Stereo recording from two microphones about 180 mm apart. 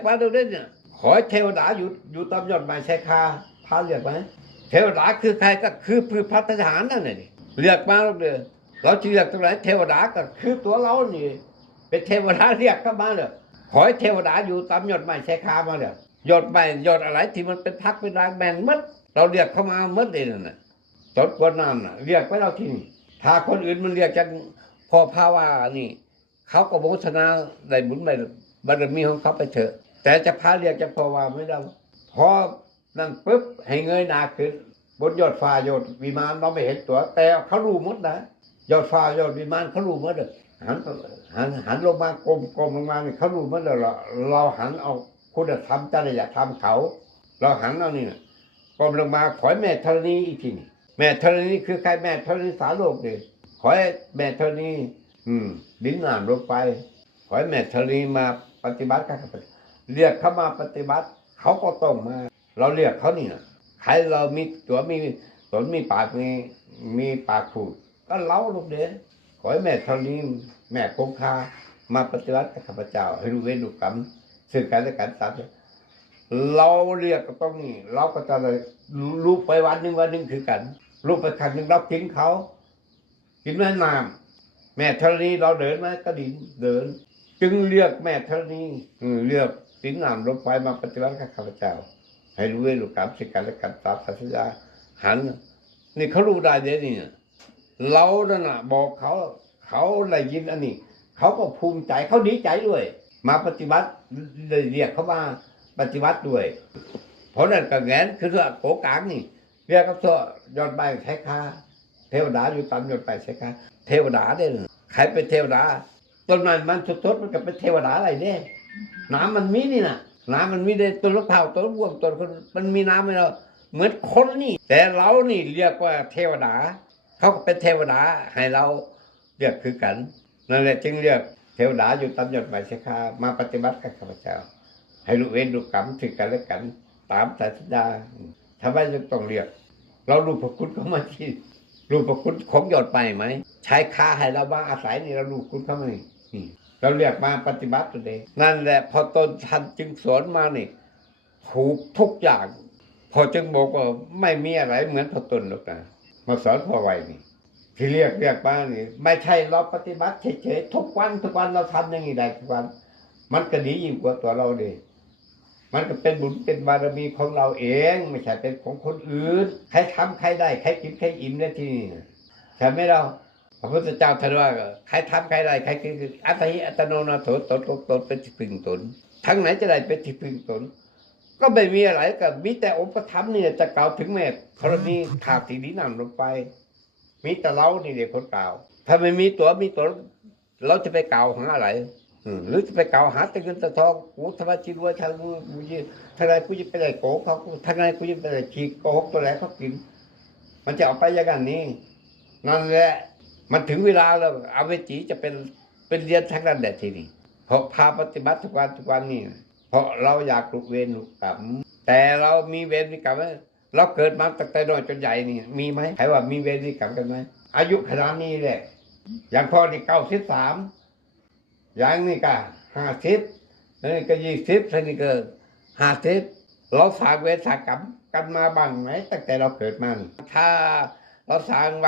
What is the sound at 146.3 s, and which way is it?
A man's voice, 45° right (ahead or behind).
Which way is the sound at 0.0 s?
50° right (ahead or behind).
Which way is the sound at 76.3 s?
50° right (ahead or behind).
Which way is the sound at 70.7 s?
50° right (ahead or behind).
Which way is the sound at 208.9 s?
50° right (ahead or behind).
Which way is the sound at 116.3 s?
50° right (ahead or behind).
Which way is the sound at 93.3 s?
50° right (ahead or behind).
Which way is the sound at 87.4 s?
45° right (ahead or behind).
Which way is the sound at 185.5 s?
50° right (ahead or behind).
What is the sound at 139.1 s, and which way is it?
A man's voice, 50° right (ahead or behind).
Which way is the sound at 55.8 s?
50° right (ahead or behind).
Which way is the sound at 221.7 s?
50° right (ahead or behind).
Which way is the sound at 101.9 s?
45° right (ahead or behind).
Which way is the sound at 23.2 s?
50° right (ahead or behind).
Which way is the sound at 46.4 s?
50° right (ahead or behind).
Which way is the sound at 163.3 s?
45° right (ahead or behind).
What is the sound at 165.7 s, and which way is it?
Speech, 45° right (ahead or behind).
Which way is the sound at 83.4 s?
50° right (ahead or behind).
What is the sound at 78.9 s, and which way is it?
Speech, 50° right (ahead or behind).